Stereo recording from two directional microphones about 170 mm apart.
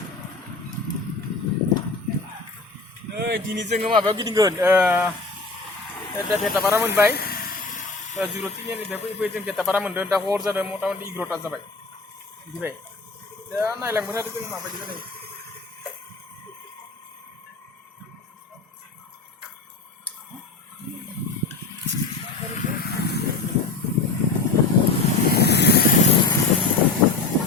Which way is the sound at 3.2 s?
90° right.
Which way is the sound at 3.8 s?
25° right (ahead or behind).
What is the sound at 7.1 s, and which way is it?
Vehicle, 65° left (ahead or behind).